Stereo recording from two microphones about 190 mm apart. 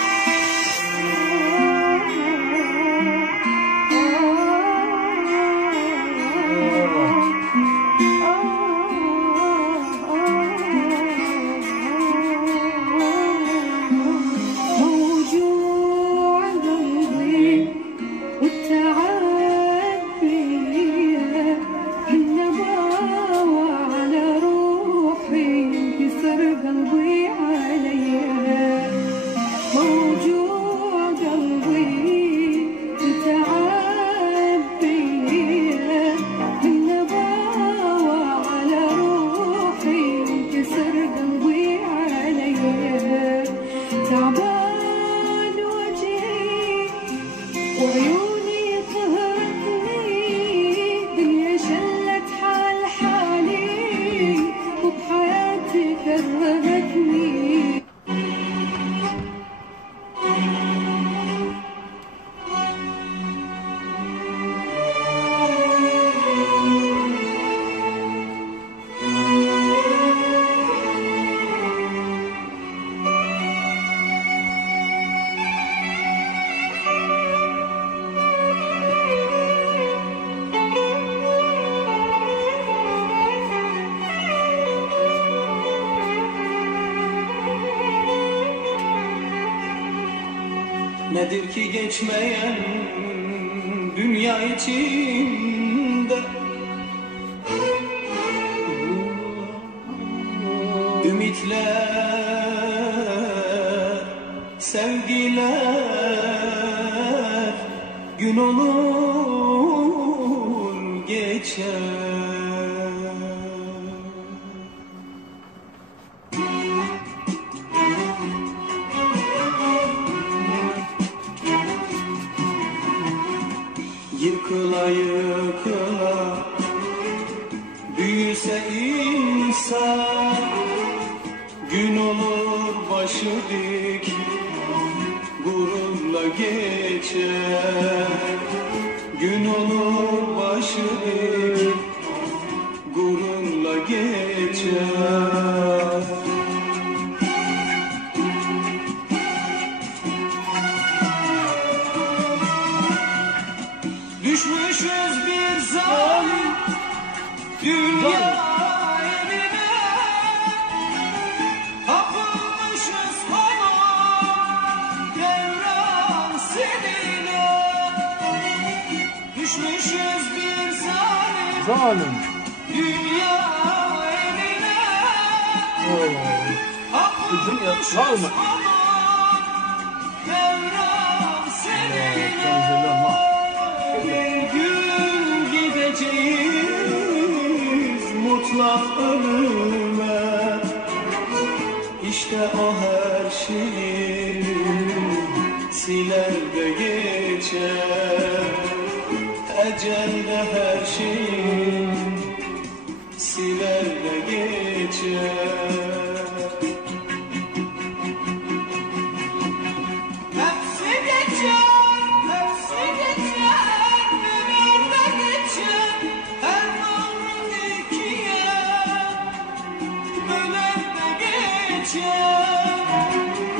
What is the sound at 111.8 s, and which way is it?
Mantra, 45° right (ahead or behind).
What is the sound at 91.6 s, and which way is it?
Music, 45° right (ahead or behind).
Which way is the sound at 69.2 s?
40° right (ahead or behind).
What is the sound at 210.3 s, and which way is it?
Music, 45° right (ahead or behind).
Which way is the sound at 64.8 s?
40° right (ahead or behind).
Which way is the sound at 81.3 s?
45° right (ahead or behind).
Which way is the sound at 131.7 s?
45° right (ahead or behind).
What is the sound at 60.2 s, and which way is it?
Music, 45° right (ahead or behind).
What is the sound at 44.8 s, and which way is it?
Music, 55° right (ahead or behind).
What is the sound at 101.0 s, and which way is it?
Music, 45° right (ahead or behind).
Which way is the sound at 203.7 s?
45° right (ahead or behind).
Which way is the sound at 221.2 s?
40° right (ahead or behind).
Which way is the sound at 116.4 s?
40° right (ahead or behind).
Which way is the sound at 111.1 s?
45° right (ahead or behind).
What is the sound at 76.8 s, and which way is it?
Music, 40° right (ahead or behind).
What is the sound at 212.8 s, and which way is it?
Music, 40° right (ahead or behind).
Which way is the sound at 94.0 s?
45° right (ahead or behind).